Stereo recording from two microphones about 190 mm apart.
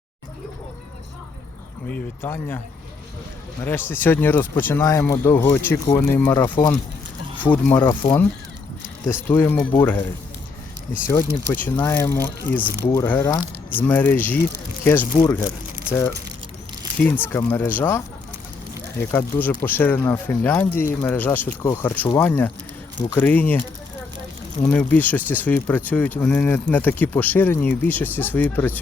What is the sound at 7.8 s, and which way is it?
Speech, 25° left (ahead or behind).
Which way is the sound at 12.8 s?
15° left (ahead or behind).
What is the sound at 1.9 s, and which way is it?
Speech, 10° left (ahead or behind).